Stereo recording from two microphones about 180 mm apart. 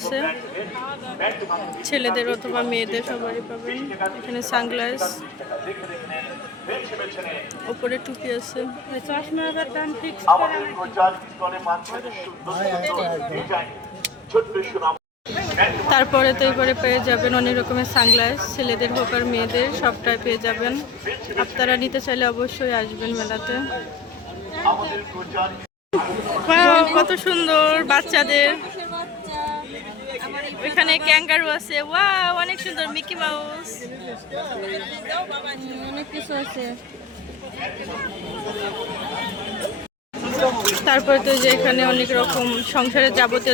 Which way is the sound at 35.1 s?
90° right.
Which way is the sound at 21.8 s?
20° left (ahead or behind).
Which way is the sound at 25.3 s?
50° right (ahead or behind).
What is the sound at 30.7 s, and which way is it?
Speech, centre (ahead or behind).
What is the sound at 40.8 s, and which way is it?
Speech, 15° left (ahead or behind).